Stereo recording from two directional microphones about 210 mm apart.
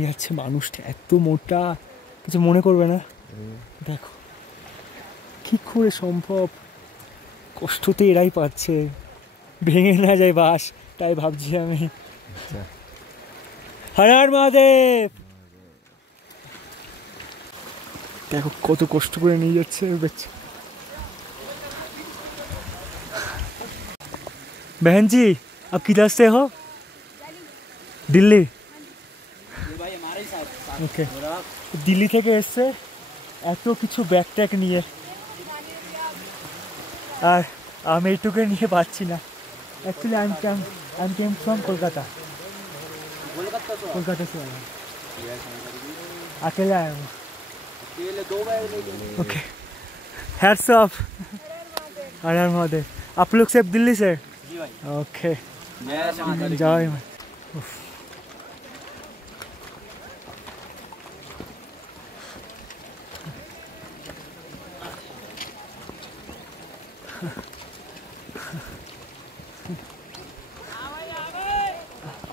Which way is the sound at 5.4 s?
20° left (ahead or behind).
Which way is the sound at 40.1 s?
20° left (ahead or behind).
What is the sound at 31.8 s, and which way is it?
Speech, 30° left (ahead or behind).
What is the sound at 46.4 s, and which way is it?
Speech, 10° left (ahead or behind).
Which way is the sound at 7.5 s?
25° left (ahead or behind).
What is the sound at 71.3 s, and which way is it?
Run, 30° left (ahead or behind).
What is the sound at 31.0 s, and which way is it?
Speech, 40° left (ahead or behind).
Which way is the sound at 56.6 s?
5° left (ahead or behind).